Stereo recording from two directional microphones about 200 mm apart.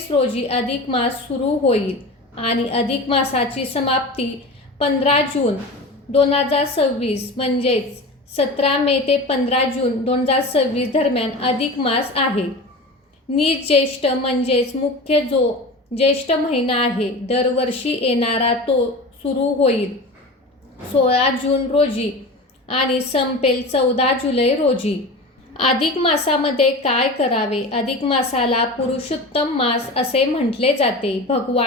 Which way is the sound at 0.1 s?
30° left (ahead or behind).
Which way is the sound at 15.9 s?
30° left (ahead or behind).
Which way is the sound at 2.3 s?
30° left (ahead or behind).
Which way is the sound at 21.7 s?
30° left (ahead or behind).